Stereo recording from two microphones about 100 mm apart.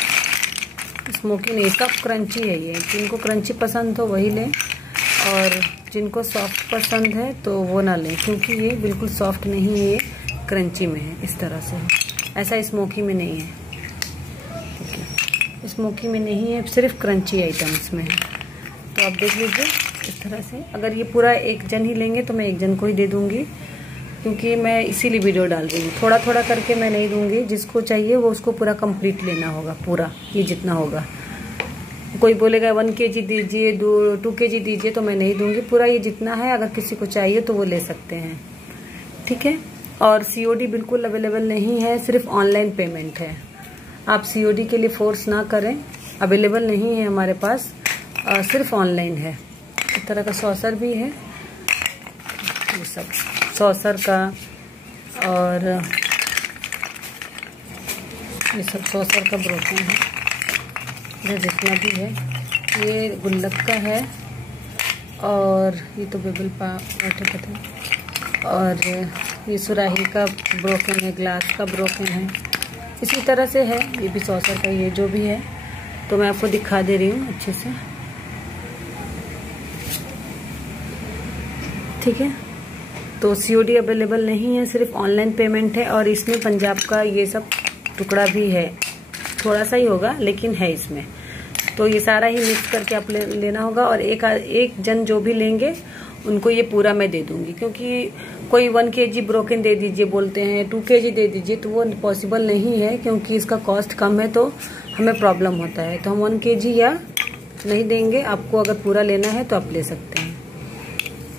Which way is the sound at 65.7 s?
40° right (ahead or behind).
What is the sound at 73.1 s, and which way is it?
Speech, 40° right (ahead or behind).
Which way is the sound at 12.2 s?
35° right (ahead or behind).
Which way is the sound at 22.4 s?
30° right (ahead or behind).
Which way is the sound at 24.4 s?
5° right (ahead or behind).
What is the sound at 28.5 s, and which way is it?
Speech, 20° right (ahead or behind).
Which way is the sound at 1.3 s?
35° right (ahead or behind).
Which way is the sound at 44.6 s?
40° right (ahead or behind).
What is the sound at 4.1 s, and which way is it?
Speech, 35° right (ahead or behind).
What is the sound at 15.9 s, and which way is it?
A woman's voice, 55° right (ahead or behind).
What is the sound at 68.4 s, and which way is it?
Speech, 40° right (ahead or behind).